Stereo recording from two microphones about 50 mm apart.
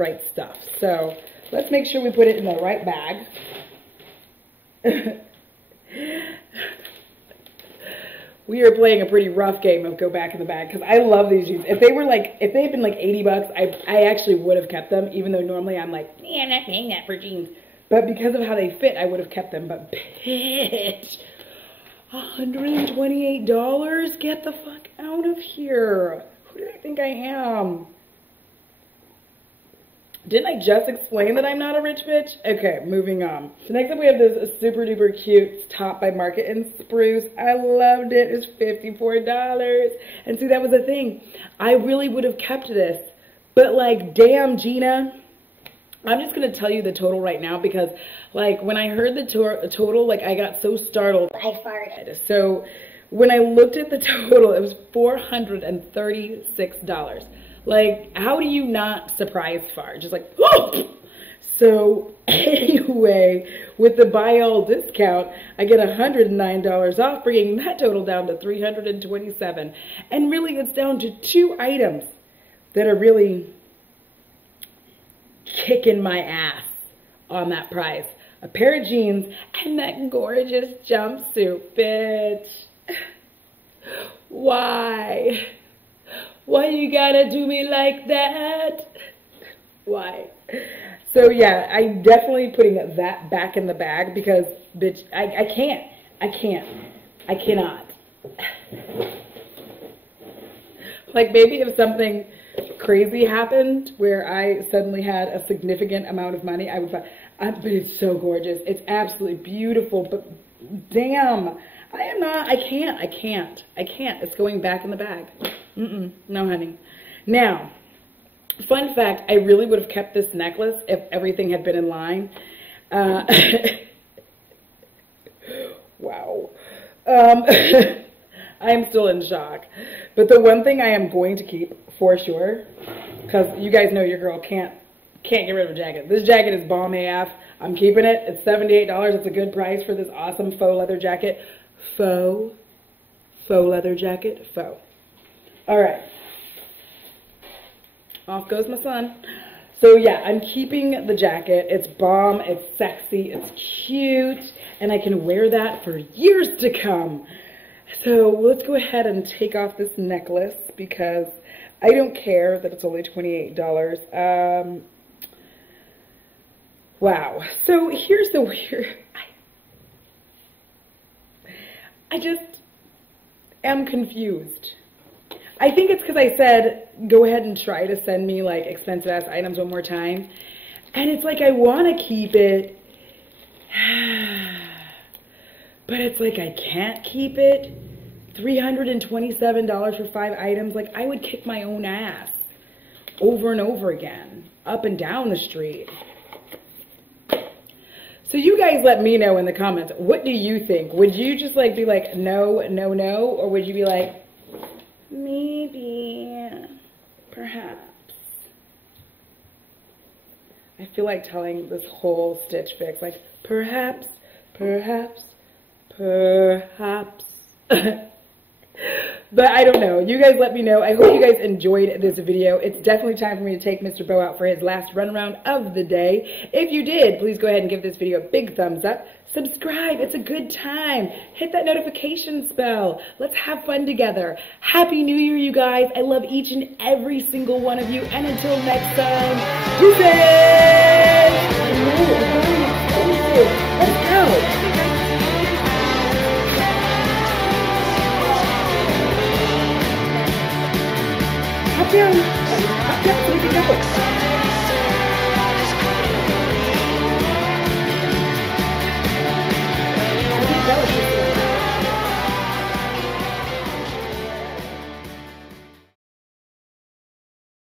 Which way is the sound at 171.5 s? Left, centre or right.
Right.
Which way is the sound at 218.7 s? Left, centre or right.
Right.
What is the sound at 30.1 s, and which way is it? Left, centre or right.
A woman's voice, right.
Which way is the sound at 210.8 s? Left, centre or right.
Right.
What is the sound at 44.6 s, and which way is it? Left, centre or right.
Speech, right.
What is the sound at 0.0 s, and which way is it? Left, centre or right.
Speech, right.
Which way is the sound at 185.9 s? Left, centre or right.
Right.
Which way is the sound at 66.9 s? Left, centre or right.
Right.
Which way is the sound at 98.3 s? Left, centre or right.
Right.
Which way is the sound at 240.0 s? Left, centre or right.
Centre.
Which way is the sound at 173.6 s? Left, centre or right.
Right.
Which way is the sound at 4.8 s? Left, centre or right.
Right.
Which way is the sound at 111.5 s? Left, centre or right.
Right.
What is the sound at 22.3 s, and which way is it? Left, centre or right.
A woman's voice, right.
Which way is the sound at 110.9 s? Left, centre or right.
Right.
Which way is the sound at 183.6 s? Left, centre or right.
Right.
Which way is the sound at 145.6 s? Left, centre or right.
Right.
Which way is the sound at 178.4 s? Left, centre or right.
Right.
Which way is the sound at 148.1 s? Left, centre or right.
Right.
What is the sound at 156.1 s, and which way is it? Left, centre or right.
Speech, right.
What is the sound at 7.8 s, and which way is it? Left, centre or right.
Speech, right.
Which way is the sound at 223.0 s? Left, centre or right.
Right.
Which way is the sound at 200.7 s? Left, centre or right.
Right.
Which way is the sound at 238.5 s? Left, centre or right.
Centre.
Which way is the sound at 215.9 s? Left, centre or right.
Right.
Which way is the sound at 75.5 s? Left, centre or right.
Right.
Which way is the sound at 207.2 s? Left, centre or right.
Right.